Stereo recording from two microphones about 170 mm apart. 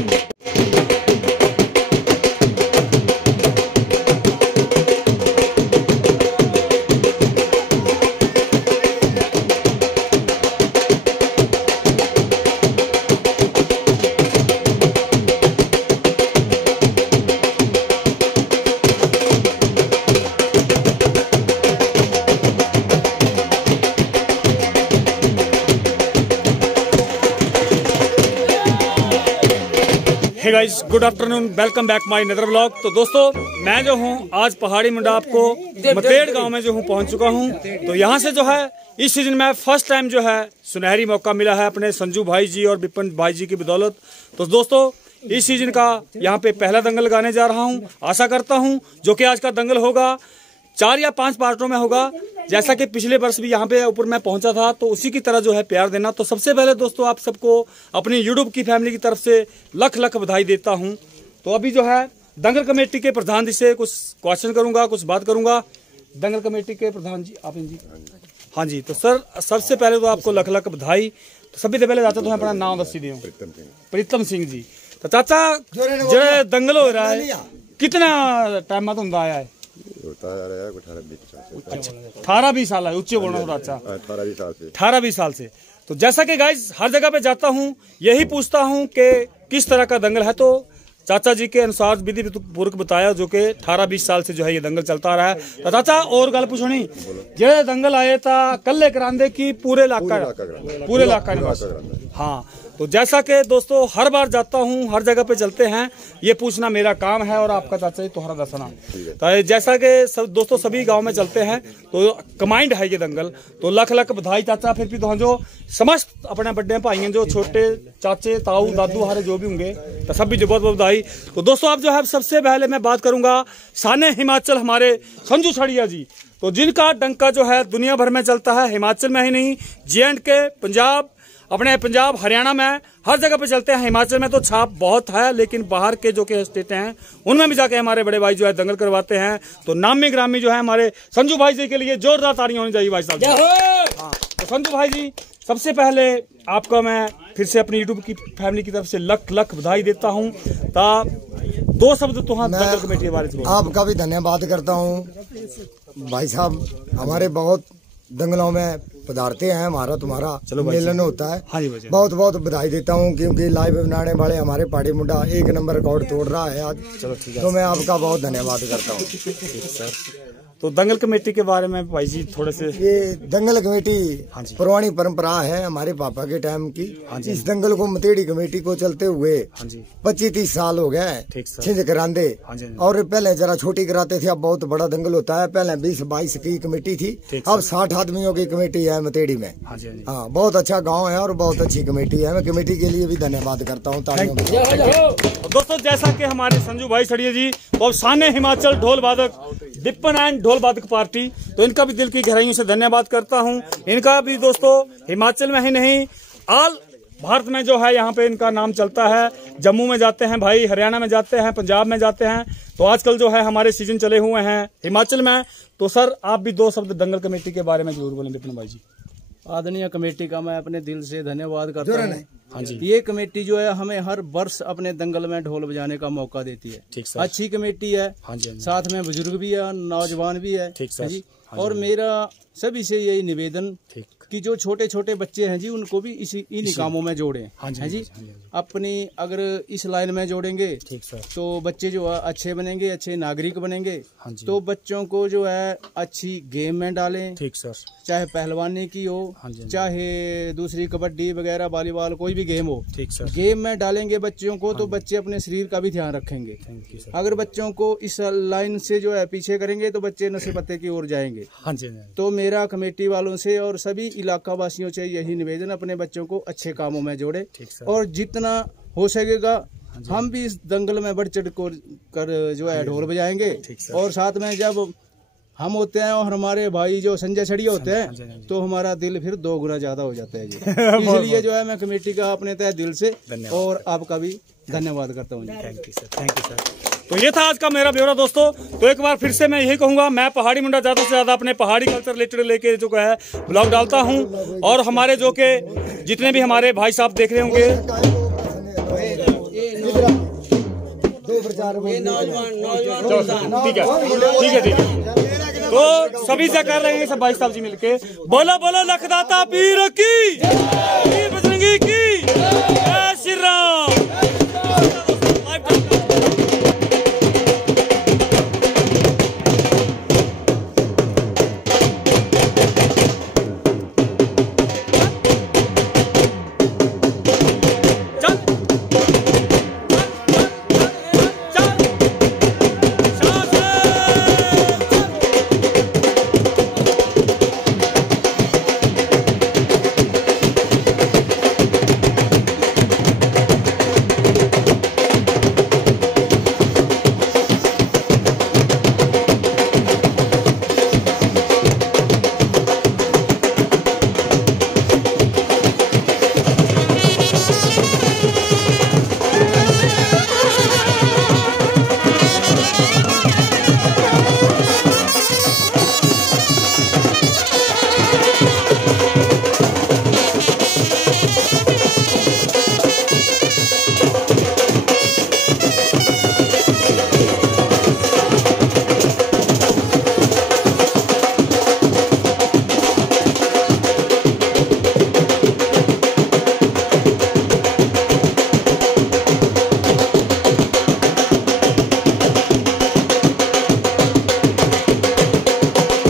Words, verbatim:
Hey guys, good afternoon, welcome back my another vlog. तो दोस्तों, मैं जो हूँ आज पहाड़ी मुंडा आपको मतेड़ गांव में जो हूँ पहुँच चुका हूँ। तो यहाँ से जो है इस सीजन में फर्स्ट टाइम जो है सुनहरी मौका मिला है अपने संजू भाई जी और विपिन भाई जी की बदौलत। तो दोस्तों, इस सीजन का यहाँ पे पहला दंगल लगाने जा रहा हूँ। आशा करता हूँ जो कि आज का दंगल होगा चार या पांच पार्टों में होगा। जैसा कि पिछले वर्ष भी यहाँ पे ऊपर मैं पहुंचा था, तो उसी की तरह जो है प्यार देना। तो सबसे पहले दोस्तों, आप सबको अपनी यूट्यूब की फैमिली की तरफ से लख लख बधाई देता हूं। तो अभी जो है दंगल कमेटी के प्रधान जी से कुछ क्वेश्चन करूंगा, कुछ बात करूंगा। दंगल कमेटी के प्रधान जी, आप जी। हाँ जी, तो सर सबसे पहले तो आपको लख लख बधाई। तो सभी से पहले चाचा तो अपना नाम दसी दियो। प्रीतम सिंह जी। तो चाचा जो दंगल हो रहा है कितना टाइम में तो आया है? अठारह बीस साल है, उच्च बोलना थोड़ा अच्छा। अठारह बीस साल से अठारह बीस साल से तो जैसा कि गाइस हर जगह पे जाता हूँ यही पूछता हूँ कि किस तरह का दंगल है। तो चाचा जी के अनुसार विधि पूर्वक बताया जो कि अठारह बीस साल से जो है ये दंगल चलता रहा है। तो चाचा और गल पूछनी, जो दंगल आए था कल्ले करांदे की पूरे इलाका पूरे इलाका निवास। हाँ, तो जैसा कि दोस्तों हर बार जाता हूँ, हर जगह पे चलते हैं, ये पूछना मेरा काम है और आपका चाचा जी तुम्हारा दसना। तो जैसा कि सब दोस्तों सभी गांव में चलते हैं, तो कमांड है ये दंगल। तो लख लख बधाई चाचा। फिर भी तो जो समस्त अपने बड़े भाई जो छोटे चाचे ताऊ दादू हारे जो भी होंगे, तो सब भी जो बहुत बहुत बधाई। तो दोस्तों अब जो है सबसे पहले मैं बात करूंगा शान हिमाचल हमारे संजू छड़िया जी। तो जिनका डंका जो है दुनिया भर में चलता है, हिमाचल में ही नहीं, जे एंड के पंजाब, अपने पंजाब हरियाणा में हर जगह पे चलते हैं। हिमाचल में तो छाप बहुत है, लेकिन बाहर के जो के स्टेट हैं उनमें भी जाके हमारे बड़े भाई जो है दंगल करवाते हैं। तो नामी ग्रामी जो है हमारे संजू भाई जी के लिए जोरदार तालियां होनी चाहिए भाई साहब। हाँ, तो संजू भाई जी सबसे पहले आपका मैं फिर से अपनी यूट्यूब की फैमिली की तरफ से लख लख बधाई देता हूँ। दो शब्द तो दंगल कमेटी के बारे में आपका भी धन्यवाद करता हूँ भाई साहब। हमारे बहुत दंगलों में पधारते हैं, हमारा तुम्हारा मेलन होता है। हाँ, बहुत बहुत बधाई देता हूँ, क्योंकि लाइव बनाने वाले हमारे पहाड़ी मुंडा एक नंबर रिकॉर्ड तोड़ रहा है आज। चलो ठीक है, तो मैं आपका बहुत धन्यवाद करता हूँ सर। तो दंगल कमेटी के बारे में भाई जी थोड़े से। ये दंगल कमेटी पुरानी परंपरा है हमारे पापा के टाइम की। इस दंगल को मतेड़ी कमेटी को चलते हुए पच्चीस तीस साल हो गए छिंज करांदे। और पहले जरा छोटी कराते थे, अब बहुत बड़ा दंगल होता है। पहले बीस बाईस की कमेटी थी, अब साठ आदमियों की कमेटी है मतेड़ी में। हाँ, बहुत अच्छा गाँव है और बहुत अच्छी कमेटी है। मैं कमेटी के लिए भी धन्यवाद करता हूँ। दोस्तों जैसा की हमारे संजू भाई छड़िया जी और शान हिमाचल ढोल वादक विपिन एंड ढोल वादक पार्टी तो इनका भी दिल की गहराइयों से धन्यवाद करता हूं। इनका भी दोस्तों हिमाचल में ही नहीं ऑल भारत में जो है यहाँ पे इनका नाम चलता है। जम्मू में जाते हैं भाई, हरियाणा में जाते हैं, पंजाब में जाते हैं। तो आजकल जो है हमारे सीजन चले हुए हैं हिमाचल में। तो सर आप भी दो शब्द दंगल कमेटी के बारे में जरूर बोलें विपिन भाई जी। आदरणीय कमेटी का मैं अपने दिल से धन्यवाद करता हूँ। हाँ जी, ये कमेटी जो है हमें हर वर्ष अपने दंगल में ढोल बजाने का मौका देती है। ठीक सर, अच्छी कमेटी है। हाँ जी, साथ में बुजुर्ग भी है, नौजवान भी है। ठीक सर जी। और मेरा सभी से यही निवेदन कि जो छोटे छोटे बच्चे हैं जी उनको भी इसी इन कामों में जोड़ें। हाँ जी, जी अपनी अगर इस लाइन में जोड़ेंगे तो बच्चे जो है अच्छे बनेंगे, अच्छे नागरिक बनेंगे। हाँ तो बच्चों को जो है अच्छी गेम में डालें। ठीक सर, चाहे पहलवानी की हो, चाहे दूसरी कबड्डी वगैरह, वॉलीबॉल, कोई भी गेम हो। ठीक सर, गेम में डालेंगे बच्चों को तो बच्चे अपने शरीर का भी ध्यान रखेंगे। अगर बच्चों को इस लाइन से जो है पीछे करेंगे तो बच्चे नशे पत्ते की ओर जाएंगे। हाँ जी, तो मेरा कमेटी वालों से और सभी इलाका वासियों से यही निवेदन, अपने बच्चों को अच्छे कामों में जोड़े और जितना हो सकेगा हम भी इस दंगल में बढ़ चढ़ कर जो है ढोल बजाएंगे। और साथ में जब हम होते हैं और हमारे भाई जो संजय छड़िया होते हैं तो हमारा दिल फिर दो गुना ज्यादा हो जाता है जी। इसलिए जो है मैं कमेटी का अपने तय दिल से और आपका भी धन्यवाद करता हूँ। Thank you sir, thank you sir. तो ये था आज का मेरा ब्यौरा दोस्तों। तो एक बार फिर से मैं यही कहूंगा, मैं पहाड़ी मुंडा ज्यादा से ज्यादा अपने पहाड़ी कल्चर रिलेटेड लेके जो है ब्लॉग डालता हूं। और हमारे जो के जितने भी हमारे भाई साहब देख रहे होंगे, ठीक है ठीक है ठीक है, तो सभी से कर रहे हैं सब भाई साहब जी मिलके, बोलो बोलो लखदाता पीर की, पीर बजरंगी की, जय श्री राम।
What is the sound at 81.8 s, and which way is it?
Speech, 5° right (ahead or behind).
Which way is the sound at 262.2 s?
15° right (ahead or behind).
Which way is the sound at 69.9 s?
5° right (ahead or behind).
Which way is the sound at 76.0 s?
10° right (ahead or behind).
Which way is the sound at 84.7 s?
10° right (ahead or behind).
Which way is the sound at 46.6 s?
5° right (ahead or behind).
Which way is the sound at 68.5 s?
5° right (ahead or behind).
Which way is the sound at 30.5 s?
Centre (ahead or behind).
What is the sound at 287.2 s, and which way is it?
A man's voice, centre (ahead or behind).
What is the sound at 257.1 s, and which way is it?
Speech, 20° right (ahead or behind).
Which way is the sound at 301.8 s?
50° right (ahead or behind).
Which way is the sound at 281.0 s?
25° right (ahead or behind).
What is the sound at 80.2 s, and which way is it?
Speech, 25° left (ahead or behind).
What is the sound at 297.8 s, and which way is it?
A man's voice, 25° right (ahead or behind).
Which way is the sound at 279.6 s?
25° right (ahead or behind).